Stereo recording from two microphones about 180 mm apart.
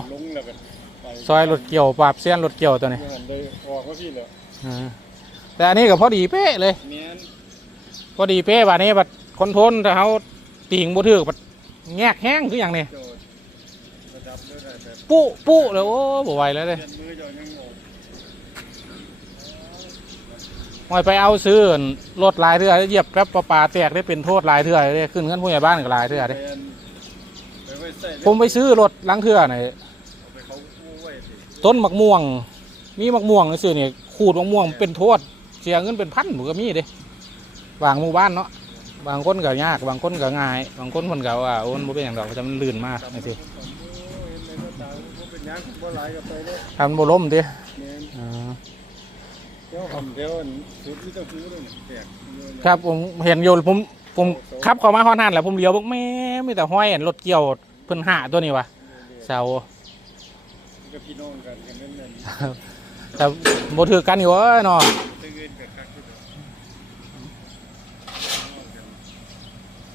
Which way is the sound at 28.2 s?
30° right (ahead or behind).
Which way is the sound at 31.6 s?
35° right (ahead or behind).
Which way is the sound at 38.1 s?
30° right (ahead or behind).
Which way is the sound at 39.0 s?
20° right (ahead or behind).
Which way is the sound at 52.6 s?
25° right (ahead or behind).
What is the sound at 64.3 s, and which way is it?
Speech, 25° right (ahead or behind).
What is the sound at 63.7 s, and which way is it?
Speech, 10° right (ahead or behind).